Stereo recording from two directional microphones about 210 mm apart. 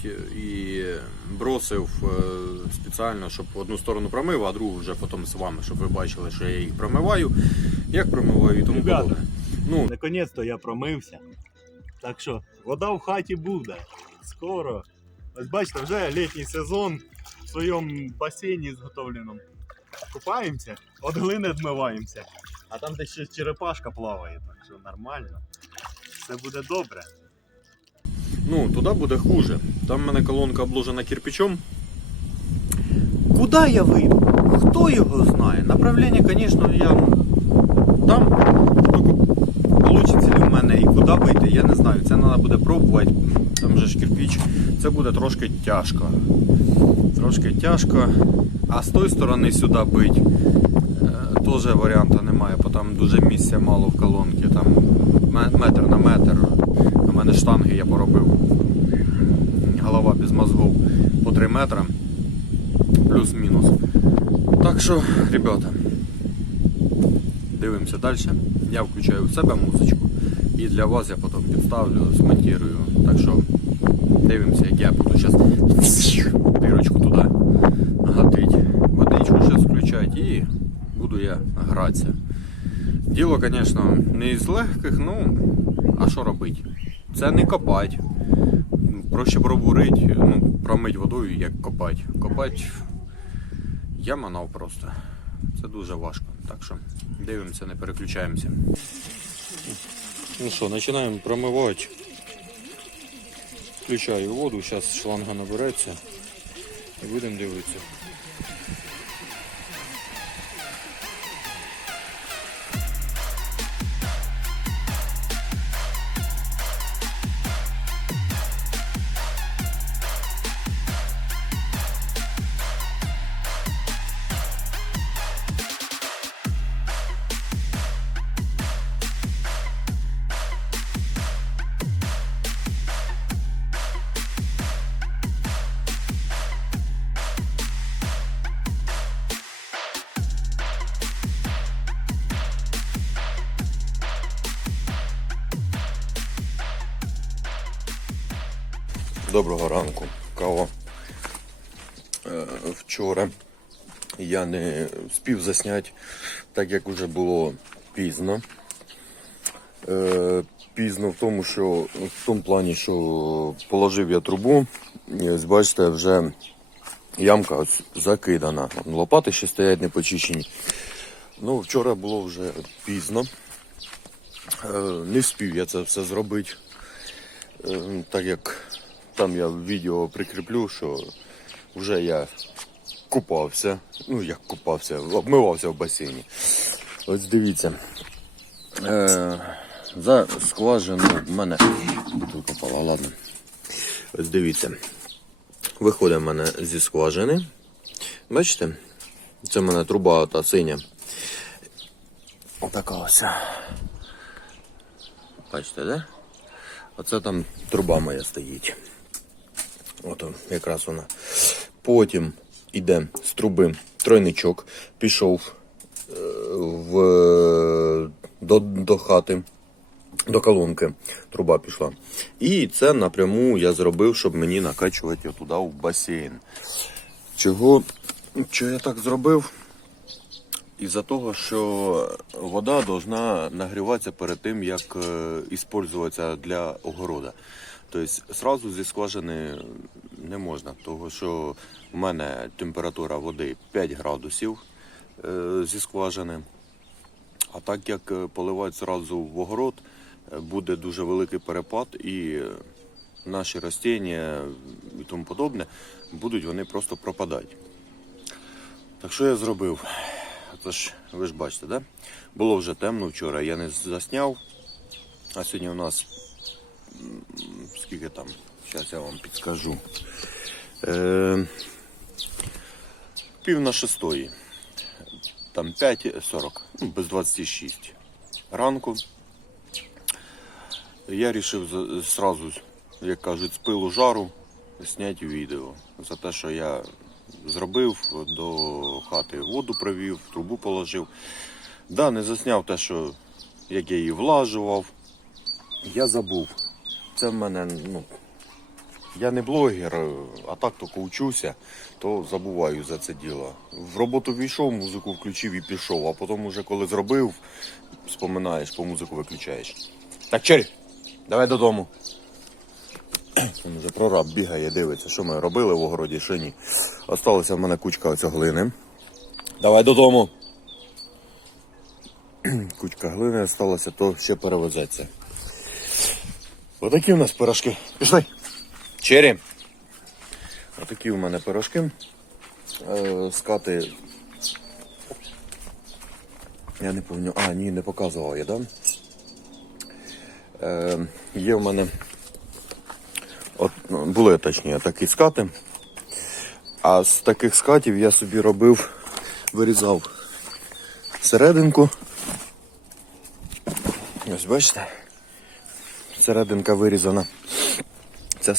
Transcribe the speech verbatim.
і бросив спеціально, щоб одну сторону промив, а другу вже потім з вами, щоб ви бачили, що я їх промиваю, як промиваю і тому подобне. Ну, наконець-то я промився. Так що вода в хаті буде. Скоро. Ось бачите, вже літній сезон в своєму басейні зготовленому. Купаємося, від глини відмиваємося. А там десь ще черепашка плаває, так що нормально. Все буде добре. Ну, туди буде хуже. Там в мене колонка обложена кирпичом. Куди я вийду? Хто його знає? Направлення, звісно, я там. Получиться ли в мене і куди вийти, я не знаю. Це треба буде пробувати. Там же ж кирпич. Це буде трошки тяжко. Трошки тяжко. А з тої сторони сюди бити теж варіанту немає, бо там дуже місця мало в колонці. Там метр на метр. У мене штанги я поробив. Голова без мозгов по три метри. Плюс-мінус. Так що, ребята, дивимося далі. Я включаю в себе музичку. І для вас я потім підставлю, смонтирую. Так що, дивимося, як я буду зараз дирочку туди гатити. Водичку зараз включати і буду я гратися. Діло, звісно, не із легких, ну, а що робити? Це не копати. Проще пробурити, ну, промити водою, як копати. Копати я манав просто. Це дуже важко. Так що дивимося, не переключаємося. Ну що, починаємо промивати. Включаю воду, зараз шланга набереться і будемо дивитися. Доброго ранку, кава. Е, вчора я не встиг засняти, так як вже було пізно. Е, пізно в тому, що в тому плані, що положив я трубу, і ось бачите, вже ямка ось закидана. Лопати ще стоять не почищені. Ну, вчора було вже пізно. Е, не встиг я це все зробити, е, так як там я в відео прикріплю, що вже я купався, ну як купався, обмивався в басейні. Ось дивіться, е, за скважину в мене бутилка попала, ладно. Ось дивіться, виходить в мене зі скважини, бачите, Це в мене труба та синя. Отака ось. Бачите, да? Оце там труба моя стоїть. От якраз вона. Потім йде з труби тройничок, пішов в, до, до хати, до колонки. Труба пішла. І це напряму я зробив, щоб мені накачувати туди в басейн. Чого, що я так зробив? Із-за того, що вода повинна нагріватися перед тим, як використовуватися для огорода. Тобто, одразу зі скважини не можна, тому що в мене температура води п'ять градусів зі скважини. А так як поливати одразу в огород, буде дуже великий перепад і наші рослини і тому подобне, будуть вони просто пропадати. Так що я зробив? Це ж, ви ж бачите, да? Було вже темно вчора, я не засняв, а сьогодні у нас, скільки там, зараз я вам підскажу, е, пів на шестої, там п'ять сорок, ну, без двадцяти шість ранку. Я вирішив зразу, як кажуть, з пилу жару зняти відео за те, що я зробив, до хати воду провів, трубу положив. Да, не засняв те, що як я її влажував. Я забув. Це в мене, ну, я не блогер, а так тільки вчуся, то забуваю за це діло. В роботу війшов, музику включив і пішов, а потім уже коли зробив, споминаєш, по музику виключаєш. Так, Черрі, давай додому. Він вже прораб бігає, дивиться, що ми робили в огороді, що ні. Осталася в мене кучка оця глини. Давай додому. Кучка глини осталася, то ще перевезеться. Отакі у нас пирожки. Пішли. Черрі. Отакі у мене пирожки. Е, скати. Я не пам'ятаю. А, ні, не показував я, да? Е, є в мене... От, були, точніше, такі скати. А з таких скатів я собі робив, вирізав серединку. Ось бачите? Серединка вирізана.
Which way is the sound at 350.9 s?
15° right (ahead or behind).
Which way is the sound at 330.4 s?
10° right (ahead or behind).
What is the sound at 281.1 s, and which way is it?
Speech, centre (ahead or behind).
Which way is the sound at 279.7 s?
40° right (ahead or behind).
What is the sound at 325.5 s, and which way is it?
Zipper, 10° left (ahead or behind).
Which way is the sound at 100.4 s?
30° right (ahead or behind).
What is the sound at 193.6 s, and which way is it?
Chicken, 10° left (ahead or behind).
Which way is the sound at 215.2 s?
15° left (ahead or behind).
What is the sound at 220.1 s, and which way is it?
Speech, 10° left (ahead or behind).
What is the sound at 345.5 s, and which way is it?
Bird, 45° right (ahead or behind).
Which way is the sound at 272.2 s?
30° left (ahead or behind).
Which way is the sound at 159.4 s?
10° right (ahead or behind).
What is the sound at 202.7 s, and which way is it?
Speech, 20° left (ahead or behind).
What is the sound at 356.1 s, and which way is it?
Speech, 10° right (ahead or behind).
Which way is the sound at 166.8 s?
10° left (ahead or behind).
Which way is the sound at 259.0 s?
Centre (ahead or behind).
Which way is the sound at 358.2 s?
5° right (ahead or behind).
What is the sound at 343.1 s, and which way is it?
Speech, 5° right (ahead or behind).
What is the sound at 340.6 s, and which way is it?
Speech, 15° right (ahead or behind).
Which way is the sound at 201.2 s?
Centre (ahead or behind).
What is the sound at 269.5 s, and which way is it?
Speech, 35° left (ahead or behind).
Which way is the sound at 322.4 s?
15° left (ahead or behind).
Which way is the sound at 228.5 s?
Centre (ahead or behind).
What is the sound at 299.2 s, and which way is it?
Speech, 5° right (ahead or behind).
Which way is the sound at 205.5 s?
Centre (ahead or behind).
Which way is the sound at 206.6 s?
5° left (ahead or behind).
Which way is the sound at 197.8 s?
5° left (ahead or behind).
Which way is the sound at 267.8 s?
Centre (ahead or behind).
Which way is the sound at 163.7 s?
5° left (ahead or behind).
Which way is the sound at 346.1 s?
15° right (ahead or behind).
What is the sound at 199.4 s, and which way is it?
Speech, centre (ahead or behind).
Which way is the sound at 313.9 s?
25° left (ahead or behind).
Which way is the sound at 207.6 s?
10° right (ahead or behind).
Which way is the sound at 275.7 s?
5° right (ahead or behind).